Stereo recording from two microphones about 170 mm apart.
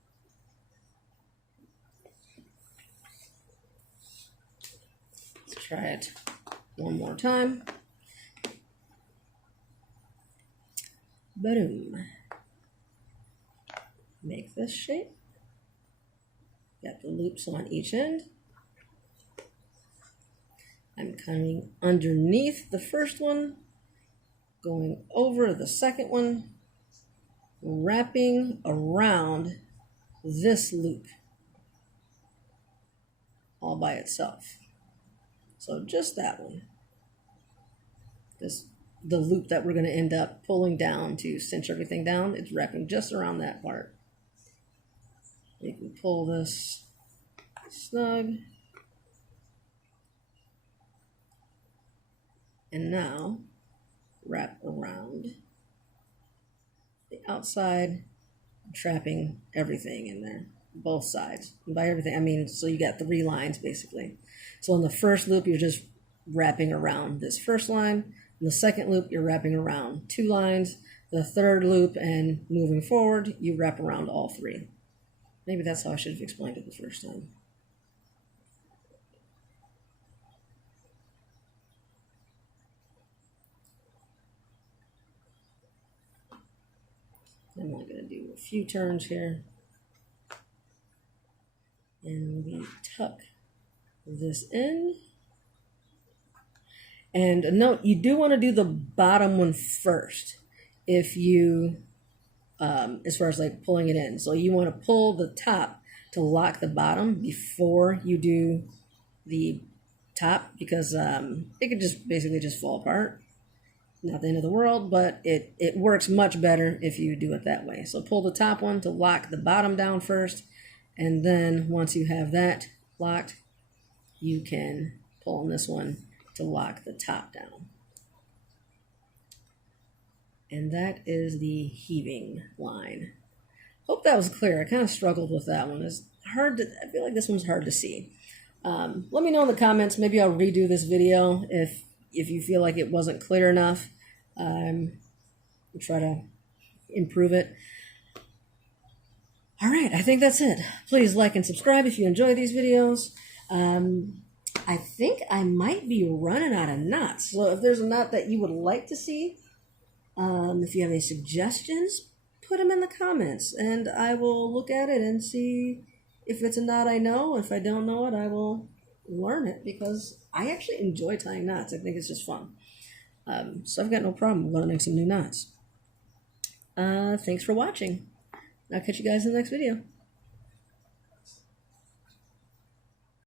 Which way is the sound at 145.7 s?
55° right (ahead or behind).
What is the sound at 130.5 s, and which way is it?
Speech, 50° right (ahead or behind).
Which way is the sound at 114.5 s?
55° right (ahead or behind).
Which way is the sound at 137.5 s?
50° right (ahead or behind).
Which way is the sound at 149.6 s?
50° right (ahead or behind).